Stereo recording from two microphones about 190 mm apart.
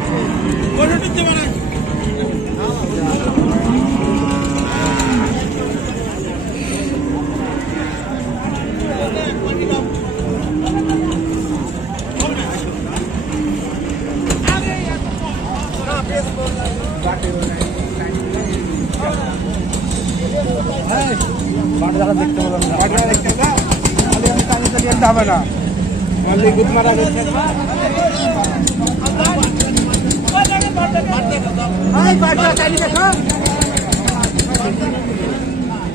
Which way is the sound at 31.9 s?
20° left (ahead or behind).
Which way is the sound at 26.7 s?
35° left (ahead or behind).